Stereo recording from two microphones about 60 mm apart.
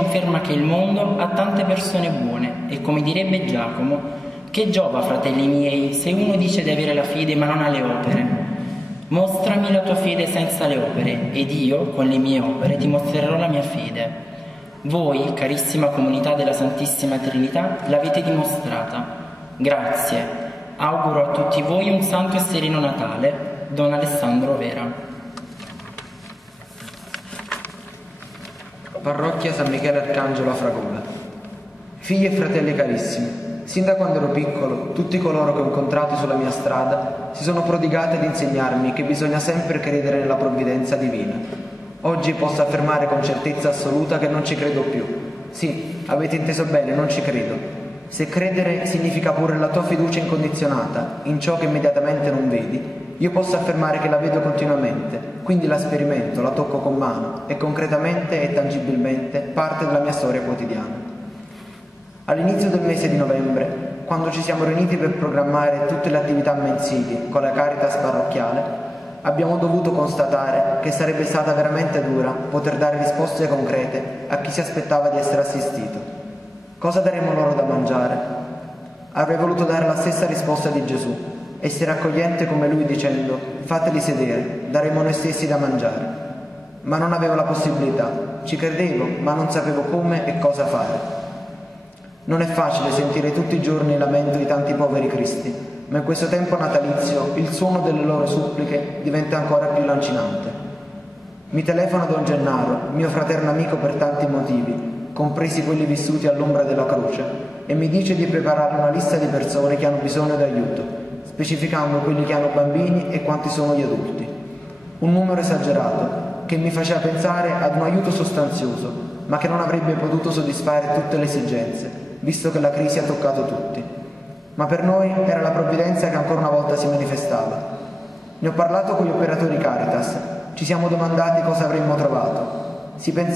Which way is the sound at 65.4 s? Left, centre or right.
Centre.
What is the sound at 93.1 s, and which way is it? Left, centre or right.
A man's voice, left.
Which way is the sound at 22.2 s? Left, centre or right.
Centre.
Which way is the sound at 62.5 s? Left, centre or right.
Centre.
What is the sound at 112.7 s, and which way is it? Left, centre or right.
A man's voice, centre.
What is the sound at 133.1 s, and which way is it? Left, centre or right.
A man's voice, centre.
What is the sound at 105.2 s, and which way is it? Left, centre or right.
A man's voice, centre.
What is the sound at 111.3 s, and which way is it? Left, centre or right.
A man's voice, centre.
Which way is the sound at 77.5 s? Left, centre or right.
Centre.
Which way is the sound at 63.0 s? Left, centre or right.
Centre.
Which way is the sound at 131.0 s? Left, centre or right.
Left.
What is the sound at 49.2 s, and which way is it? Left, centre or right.
A man's voice, centre.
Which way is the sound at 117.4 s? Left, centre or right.
Centre.